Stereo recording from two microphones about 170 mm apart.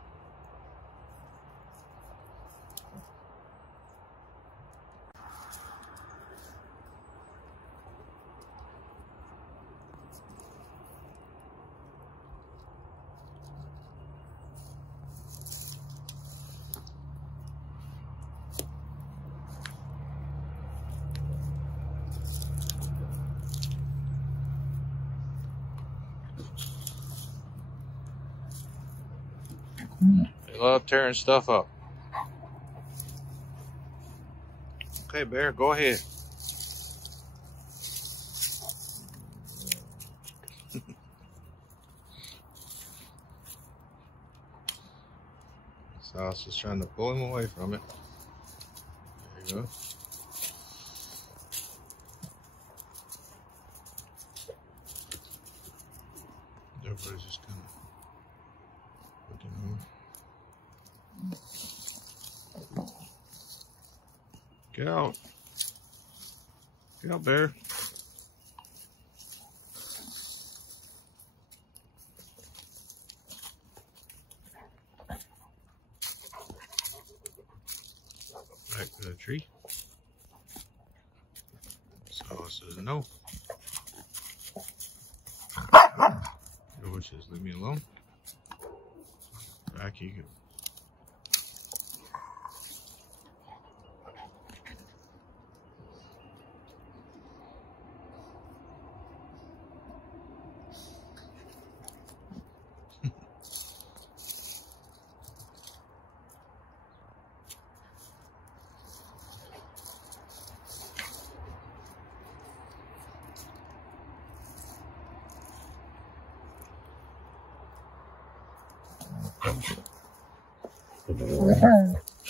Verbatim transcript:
They love tearing stuff up. Okay, Bear, go ahead. So I was just trying to pull him away from it. There you go. Everybody's just kind of looking on. Get out. Get out, Bear. Back to the tree. So it says no. Your wish is leave me alone. Back you go.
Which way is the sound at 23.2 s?
Centre (ahead or behind).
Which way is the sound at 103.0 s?
5° left (ahead or behind).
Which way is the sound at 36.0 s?
20° left (ahead or behind).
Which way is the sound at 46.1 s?
5° left (ahead or behind).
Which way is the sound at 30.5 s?
10° left (ahead or behind).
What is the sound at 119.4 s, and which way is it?
Roaring cats, centre (ahead or behind).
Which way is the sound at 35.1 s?
5° left (ahead or behind).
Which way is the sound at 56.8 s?
Centre (ahead or behind).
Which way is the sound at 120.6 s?
Centre (ahead or behind).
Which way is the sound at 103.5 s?
20° left (ahead or behind).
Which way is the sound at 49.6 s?
Centre (ahead or behind).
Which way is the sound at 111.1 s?
65° left (ahead or behind).